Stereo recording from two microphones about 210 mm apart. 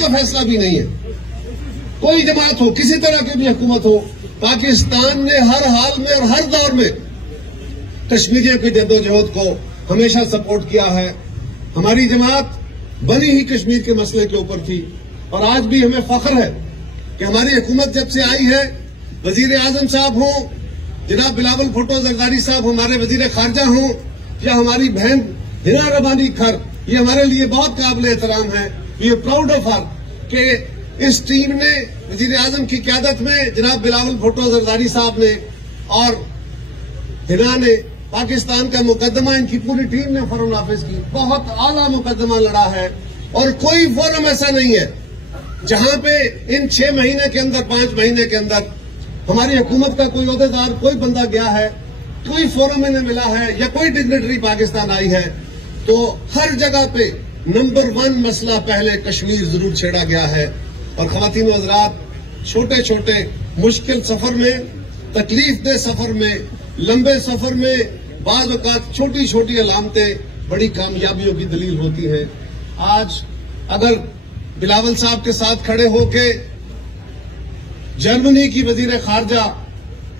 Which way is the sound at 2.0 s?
50° left (ahead or behind).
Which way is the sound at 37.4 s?
50° left (ahead or behind).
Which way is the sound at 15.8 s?
50° left (ahead or behind).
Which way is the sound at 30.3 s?
30° right (ahead or behind).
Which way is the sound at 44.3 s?
50° left (ahead or behind).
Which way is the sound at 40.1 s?
50° left (ahead or behind).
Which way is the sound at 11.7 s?
50° left (ahead or behind).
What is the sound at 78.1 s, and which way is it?
A man's voice, 50° left (ahead or behind).